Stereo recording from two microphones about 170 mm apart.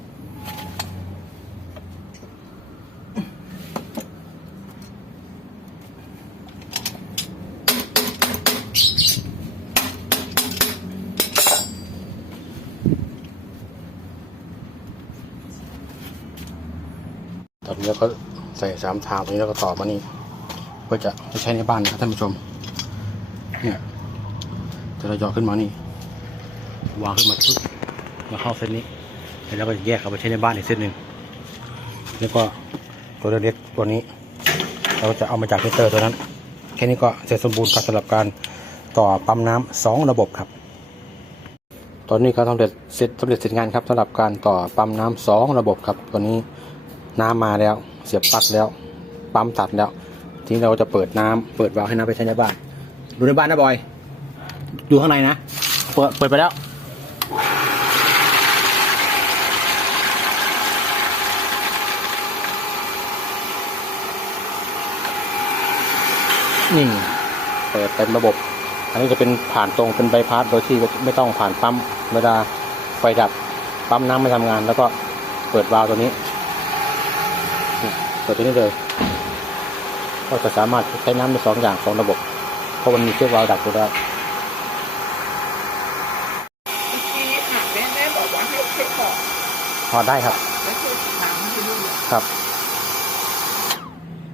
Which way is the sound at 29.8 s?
10° right (ahead or behind).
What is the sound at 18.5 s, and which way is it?
Speech, 5° right (ahead or behind).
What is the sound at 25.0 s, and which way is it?
Speech, 5° right (ahead or behind).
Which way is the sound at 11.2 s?
20° left (ahead or behind).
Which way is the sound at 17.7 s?
Centre (ahead or behind).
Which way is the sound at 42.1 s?
5° left (ahead or behind).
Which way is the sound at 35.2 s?
15° right (ahead or behind).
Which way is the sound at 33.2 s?
20° right (ahead or behind).